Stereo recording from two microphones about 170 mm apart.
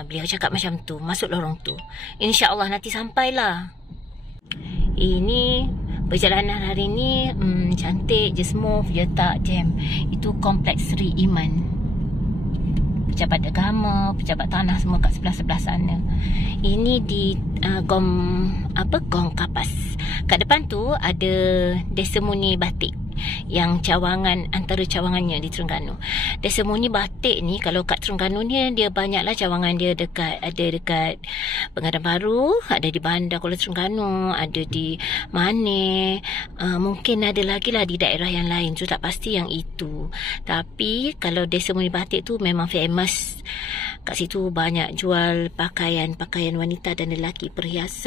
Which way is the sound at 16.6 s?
15° left (ahead or behind).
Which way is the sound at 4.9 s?
15° left (ahead or behind).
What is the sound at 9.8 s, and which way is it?
Speech, 25° left (ahead or behind).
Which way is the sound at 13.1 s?
15° left (ahead or behind).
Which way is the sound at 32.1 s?
10° left (ahead or behind).